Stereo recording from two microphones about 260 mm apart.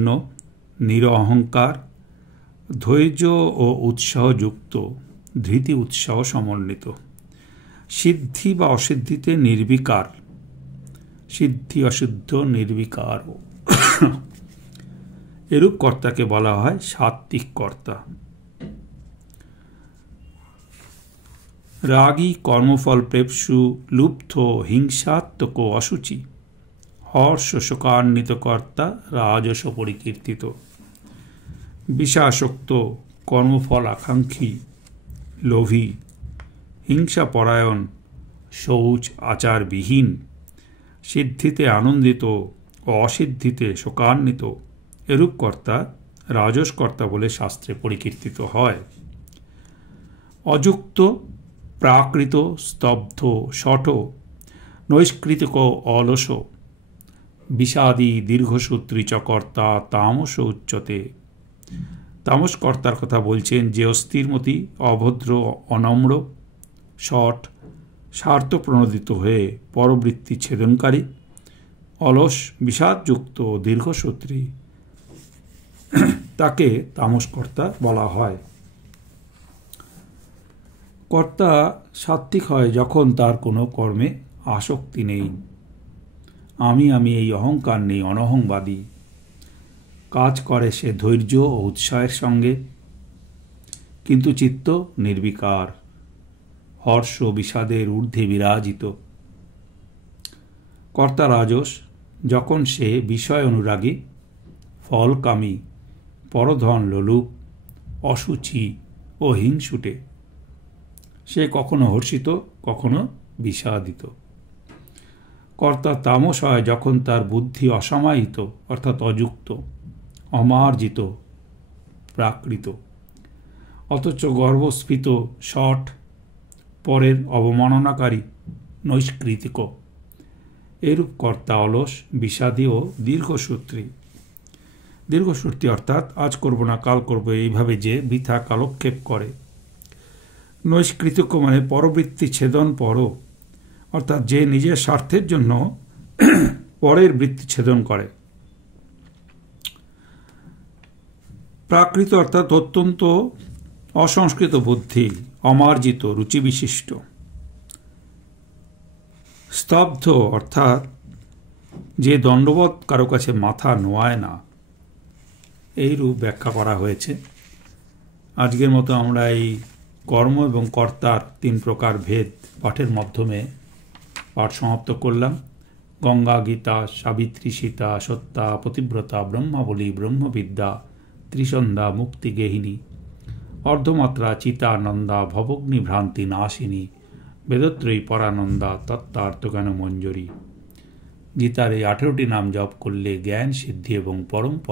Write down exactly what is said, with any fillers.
নিরঅহংকার, ধৈর্য ও উৎসাহযুক্ত, ধৃতি উৎসাহ সমন্বিত। সিদ্ধি বা অসিদ্ধিতে নির্বিকার, সিদ্ধি অসিদ্ধ নির্বিকার, এরূপ কর্তাকে বলা হয় সাত্ত্বিক কর্তা। রাগী, কর্মফল প্রেপসু, লুব্ধ, হিংসাত্মক ও অসুচি, হর্ষ শোকান্বিত কর্তা রাজস পরিকীর্তিত। বিষাসক্ত, কর্মফল আকাঙ্ক্ষী, লোভী, হিংসাপরায়ণ, শৌচ আচারবিহীন, সিদ্ধিতে আনন্দিত ও অসিদ্ধিতে শোকান্বিত, এরূপ কর্তা রাজস কর্তা বলে শাস্ত্রে পরিকীর্তিত হয়। অযুক্ত, প্রাকৃত, স্তব্ধ, শঠ, নৈষ্কৃতিক, অলস, বিষাদী, দীর্ঘসূত্রী চ কর্তা তামস উচ্যতে। তামস কর্তার কথা বলছেন যে অস্থিরমতি, অভদ্র, অনম্র, শঠ, স্বার্থপ্রণোদিত হয়ে পরবৃত্তি ছেদনকারী, অলস, বিষাদযুক্ত, দীর্ঘসূত্রী, তাকে তামস কর্তা বলা হয়। কর্তা সাত্ত্বিক হয় যখন তার কোনো কর্মে আসক্তি নেই, আমি আমি এই অহংকার নেই, অনহংবাদী। কাজ করে সে ধৈর্য ও উৎসাহের সঙ্গে, কিন্তু চিত্ত নির্বিকার, হর্ষ বিষাদের ঊর্ধ্বে বিরাজিত। কর্তা রাজস যখন সে বিষয় অনুরাগী, ফলকামী, পরধন লোলুপ, অসুচি ও হিংসুটে। সে কখনো হর্ষিত, কখনো বিষাদিত। কর্তা তামস হয় যখন তার বুদ্ধি অসমাহিত, অর্থাৎ অযুক্ত, অমার্জিত, প্রাকৃত, অথচ গর্বস্ফীত, শঠ, পরের অবমাননাকারী, নৈষ্কৃতিক। এরূপ কর্তা অলস, বিষাদী ও দীর্ঘসূত্রী। দীর্ঘসূত্রী অর্থাৎ আজ করব না কাল করব এইভাবে যে বৃথা কালক্ষেপ করে। নৈষ্কৃতিক মানে পরবৃত্তি ছেদন পর, অর্থাৎ যে নিজের স্বার্থের জন্য পরের বৃত্তি ছেদন করে। প্রাকৃত অর্থাৎ অত্যন্ত অসংস্কৃত বুদ্ধি, অমার্জিত, রুচিবিশিষ্ট। স্তব্ধ অর্থাৎ যে দণ্ডবৎ কারো কাছে মাথা নোয়ায় না, এইরূপ ব্যাখ্যা করা হয়েছে। আজকের মতো আমরা এই কর্ম এবং কর্তার তিন প্রকার ভেদ পাঠের মাধ্যমে পাঠ সমাপ্ত করলাম। গঙ্গা, গীতা, সাবিত্রী, সীতা, সত্যা, পতিব্রতা, ব্রহ্মাবলী, ব্রহ্মবিদ্যা, ত্রিসন্ধ্যা, মুক্তিগেহিনী, অর্ধমাত্রা, চিতানন্দা, ভবগ্নি ভ্রান্তি নাশিনী, বেদত্রয়ী, পরানন্দা, তত্ত্বার্থজ্ঞান মঞ্জুরি। গীতার এই আঠেরোটি নাম জপ করলে জ্ঞান, সিদ্ধি এবং পরম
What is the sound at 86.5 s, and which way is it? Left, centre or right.
Speech, right.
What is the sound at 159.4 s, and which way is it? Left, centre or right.
Speech, right.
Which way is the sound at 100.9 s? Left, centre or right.
Right.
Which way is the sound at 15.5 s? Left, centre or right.
Right.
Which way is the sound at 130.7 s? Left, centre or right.
Right.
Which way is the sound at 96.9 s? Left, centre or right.
Right.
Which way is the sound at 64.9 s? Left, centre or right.
Right.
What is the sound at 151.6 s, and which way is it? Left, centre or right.
Speech, right.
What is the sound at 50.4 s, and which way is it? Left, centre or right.
Speech, right.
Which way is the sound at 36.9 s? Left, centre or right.
Right.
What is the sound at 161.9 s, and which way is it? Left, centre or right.
Speech, right.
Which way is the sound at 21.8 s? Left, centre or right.
Right.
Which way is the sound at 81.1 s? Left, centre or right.
Right.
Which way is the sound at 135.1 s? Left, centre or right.
Right.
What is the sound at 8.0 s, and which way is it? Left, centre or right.
Speech, right.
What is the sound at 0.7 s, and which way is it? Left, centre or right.
Speech, right.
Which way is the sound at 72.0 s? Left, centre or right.
Right.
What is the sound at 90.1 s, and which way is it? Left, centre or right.
Speech, right.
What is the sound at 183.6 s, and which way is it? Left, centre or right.
Speech, right.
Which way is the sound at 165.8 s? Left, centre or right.
Right.